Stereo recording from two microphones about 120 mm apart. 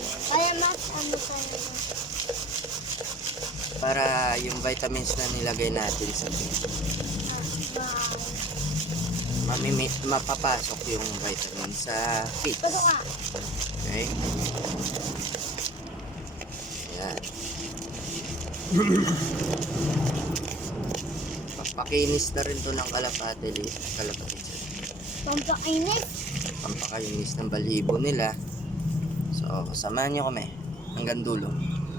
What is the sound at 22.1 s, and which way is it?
Speech, 30° left (ahead or behind).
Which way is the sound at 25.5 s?
55° left (ahead or behind).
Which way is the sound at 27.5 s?
30° left (ahead or behind).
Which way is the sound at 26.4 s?
5° right (ahead or behind).